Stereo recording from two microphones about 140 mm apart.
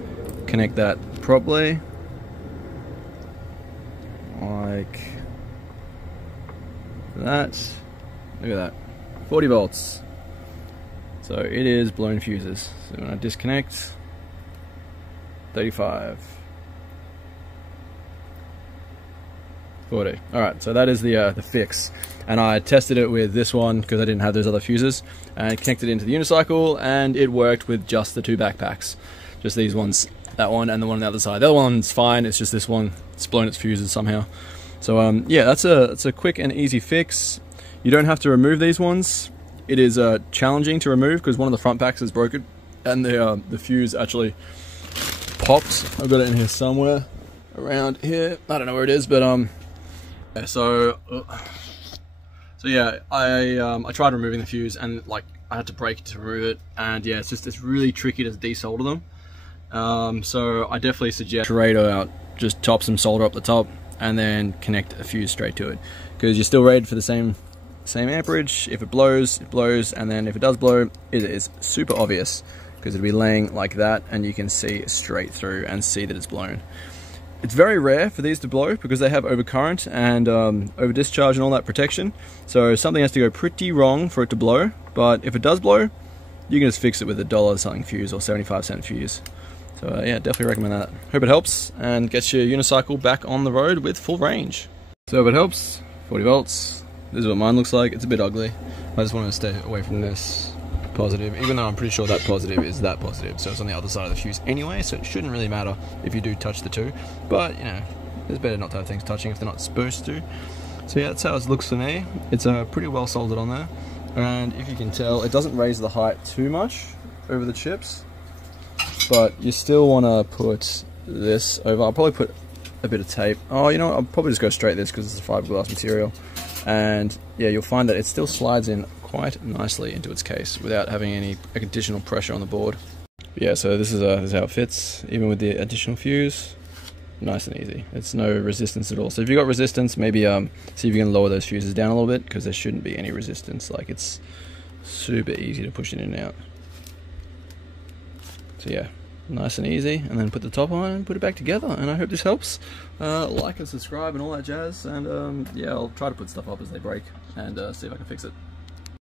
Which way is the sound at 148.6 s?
10° right (ahead or behind).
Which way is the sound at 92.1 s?
5° right (ahead or behind).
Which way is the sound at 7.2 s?
15° right (ahead or behind).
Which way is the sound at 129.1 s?
Centre (ahead or behind).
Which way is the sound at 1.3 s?
20° right (ahead or behind).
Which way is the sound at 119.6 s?
40° left (ahead or behind).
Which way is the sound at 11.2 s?
10° right (ahead or behind).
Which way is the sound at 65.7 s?
30° left (ahead or behind).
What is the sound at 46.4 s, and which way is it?
Speech, 50° left (ahead or behind).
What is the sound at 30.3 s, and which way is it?
Speech, 15° right (ahead or behind).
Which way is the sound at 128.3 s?
35° left (ahead or behind).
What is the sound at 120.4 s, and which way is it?
Speech, 25° left (ahead or behind).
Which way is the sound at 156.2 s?
15° left (ahead or behind).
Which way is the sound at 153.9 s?
20° left (ahead or behind).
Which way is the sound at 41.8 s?
10° right (ahead or behind).